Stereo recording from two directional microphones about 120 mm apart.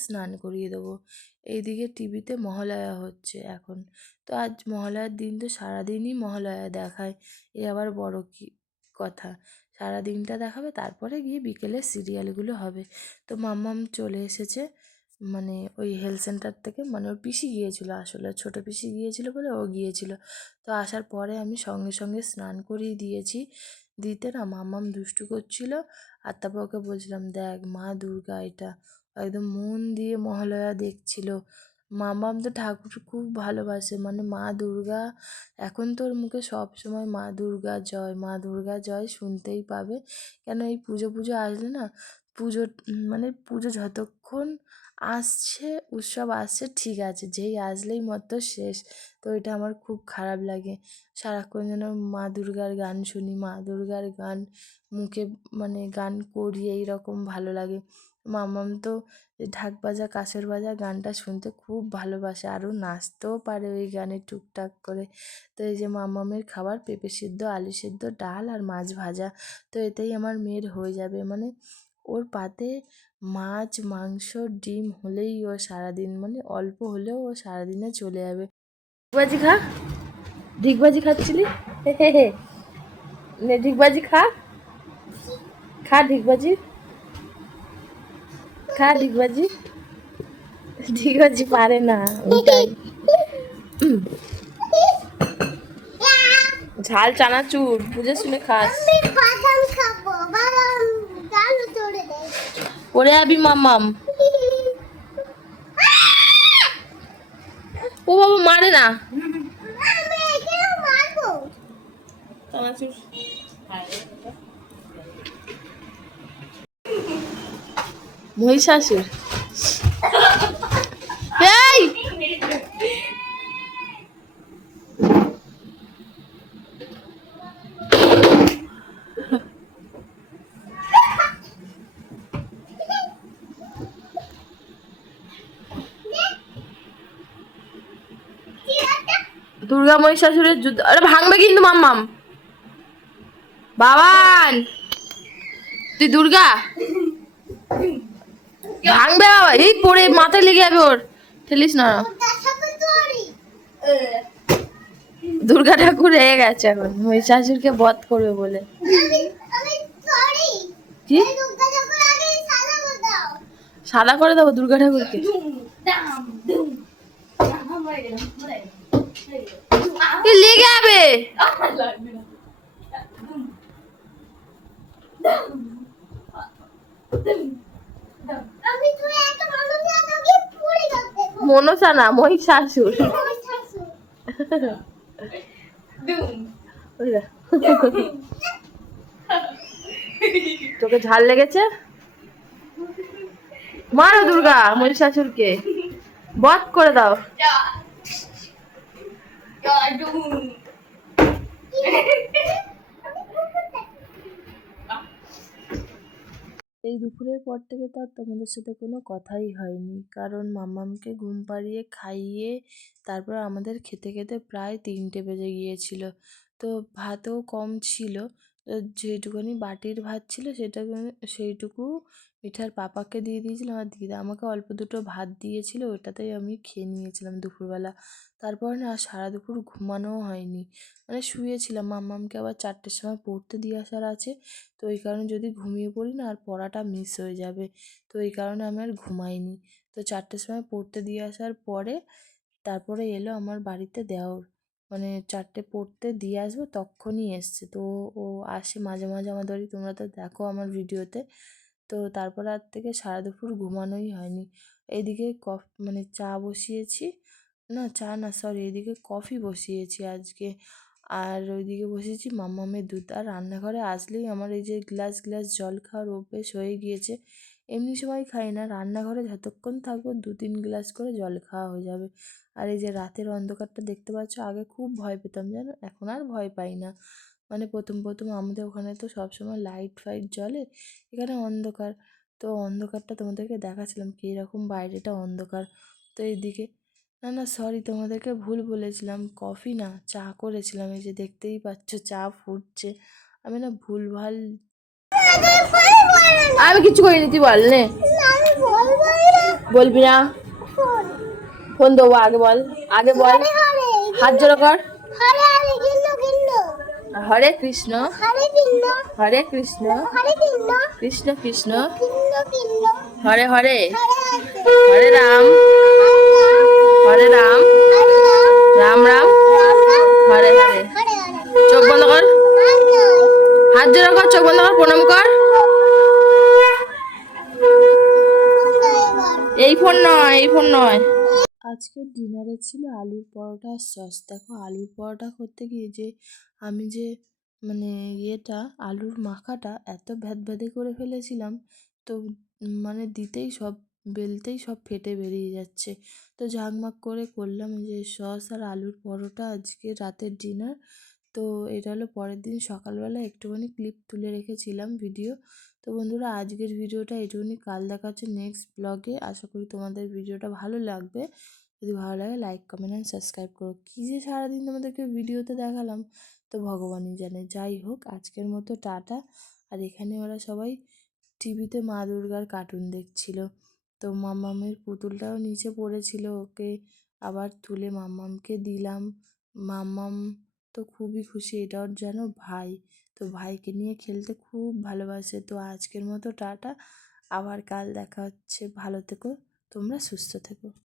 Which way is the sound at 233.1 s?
30° left (ahead or behind).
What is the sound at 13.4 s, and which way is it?
Speech, centre (ahead or behind).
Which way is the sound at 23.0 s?
Centre (ahead or behind).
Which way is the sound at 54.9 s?
20° right (ahead or behind).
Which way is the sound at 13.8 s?
20° left (ahead or behind).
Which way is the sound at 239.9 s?
Centre (ahead or behind).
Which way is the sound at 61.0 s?
5° left (ahead or behind).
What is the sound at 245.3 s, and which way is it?
Speech, 10° left (ahead or behind).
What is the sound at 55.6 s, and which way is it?
A woman's voice, 10° left (ahead or behind).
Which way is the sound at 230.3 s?
10° left (ahead or behind).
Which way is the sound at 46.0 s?
5° left (ahead or behind).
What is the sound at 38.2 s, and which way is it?
Speech, 10° left (ahead or behind).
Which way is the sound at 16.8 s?
5° right (ahead or behind).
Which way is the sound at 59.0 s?
15° left (ahead or behind).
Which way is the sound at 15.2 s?
Centre (ahead or behind).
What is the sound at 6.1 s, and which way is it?
Speech, 5° right (ahead or behind).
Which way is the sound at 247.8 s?
Centre (ahead or behind).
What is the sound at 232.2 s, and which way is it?
Speech, 5° left (ahead or behind).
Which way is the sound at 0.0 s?
10° left (ahead or behind).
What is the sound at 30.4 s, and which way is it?
Speech, 15° left (ahead or behind).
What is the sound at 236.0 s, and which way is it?
Speech, 10° left (ahead or behind).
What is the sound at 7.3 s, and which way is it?
Speech, 25° left (ahead or behind).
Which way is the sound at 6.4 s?
10° left (ahead or behind).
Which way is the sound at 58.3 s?
15° right (ahead or behind).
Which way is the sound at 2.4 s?
5° right (ahead or behind).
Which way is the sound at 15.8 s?
15° left (ahead or behind).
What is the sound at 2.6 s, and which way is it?
Speech, 10° left (ahead or behind).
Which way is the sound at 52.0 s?
10° left (ahead or behind).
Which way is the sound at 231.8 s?
15° right (ahead or behind).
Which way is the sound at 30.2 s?
5° right (ahead or behind).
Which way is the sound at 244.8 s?
10° right (ahead or behind).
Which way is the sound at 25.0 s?
Centre (ahead or behind).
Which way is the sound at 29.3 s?
15° right (ahead or behind).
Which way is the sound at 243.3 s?
10° right (ahead or behind).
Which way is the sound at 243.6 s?
10° left (ahead or behind).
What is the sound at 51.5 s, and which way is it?
Speech, 15° right (ahead or behind).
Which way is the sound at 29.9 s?
5° left (ahead or behind).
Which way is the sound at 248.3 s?
10° left (ahead or behind).